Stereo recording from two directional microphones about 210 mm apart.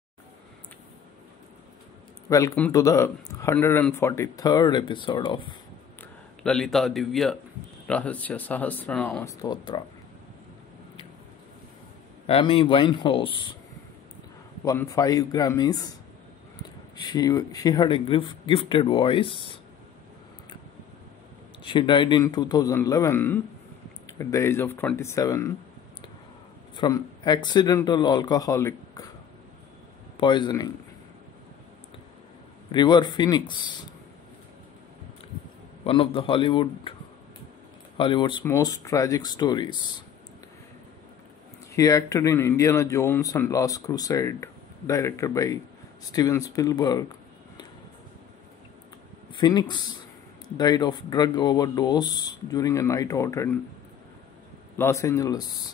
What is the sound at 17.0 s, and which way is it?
Speech, 20° left (ahead or behind).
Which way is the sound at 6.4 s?
Centre (ahead or behind).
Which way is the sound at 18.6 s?
25° left (ahead or behind).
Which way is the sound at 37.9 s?
25° left (ahead or behind).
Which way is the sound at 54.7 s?
15° left (ahead or behind).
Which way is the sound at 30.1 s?
20° left (ahead or behind).